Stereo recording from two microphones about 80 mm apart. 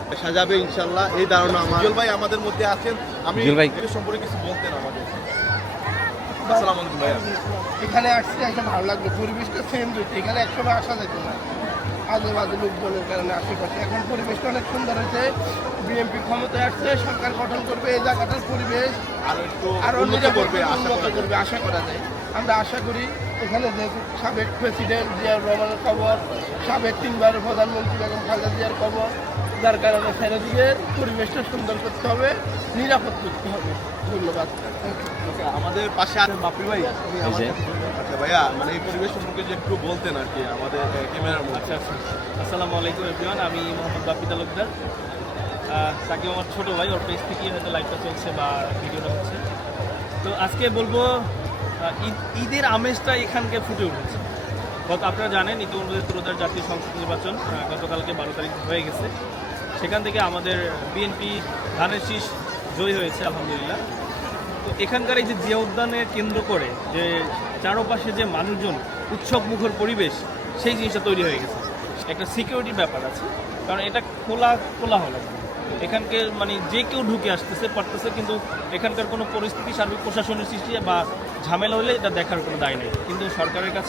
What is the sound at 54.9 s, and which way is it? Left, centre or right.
Speech, centre.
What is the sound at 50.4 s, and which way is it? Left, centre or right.
Speech, centre.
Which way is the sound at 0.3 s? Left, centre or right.
Centre.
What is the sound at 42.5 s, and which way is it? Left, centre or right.
Speech, centre.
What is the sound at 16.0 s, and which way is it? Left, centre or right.
Speech, centre.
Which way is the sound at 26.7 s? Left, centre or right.
Centre.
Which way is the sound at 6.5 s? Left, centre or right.
Centre.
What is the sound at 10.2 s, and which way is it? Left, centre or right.
Speech, centre.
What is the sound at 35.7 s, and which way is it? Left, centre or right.
Speech, centre.